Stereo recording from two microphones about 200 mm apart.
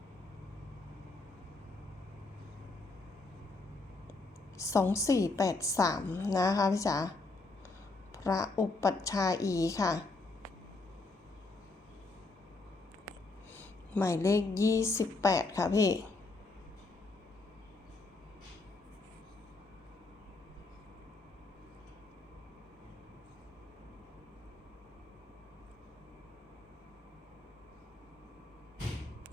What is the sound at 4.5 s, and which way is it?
A woman's voice, 15° left (ahead or behind).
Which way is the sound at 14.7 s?
15° left (ahead or behind).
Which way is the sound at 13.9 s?
15° left (ahead or behind).